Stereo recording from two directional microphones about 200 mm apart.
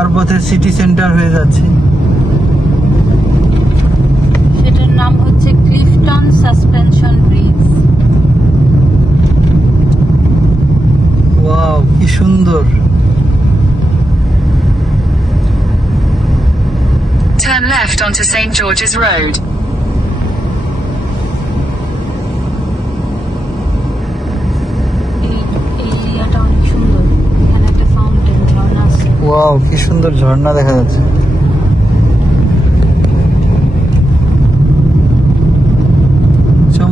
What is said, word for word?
পথে city centre হয়ে যাচ্ছে। সেটার নাম হচ্ছে ক্লিফটন সাসপেনশন ব্রিজ। ওয়াও, কি সুন্দর। Turn left onto Saint George's Road. Wow, কি সুন্দর ঝর্ণা দেখা যাচ্ছে।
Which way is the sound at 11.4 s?
Centre (ahead or behind).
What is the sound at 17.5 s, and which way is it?
Speech, centre (ahead or behind).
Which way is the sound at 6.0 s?
20° left (ahead or behind).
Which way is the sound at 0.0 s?
Centre (ahead or behind).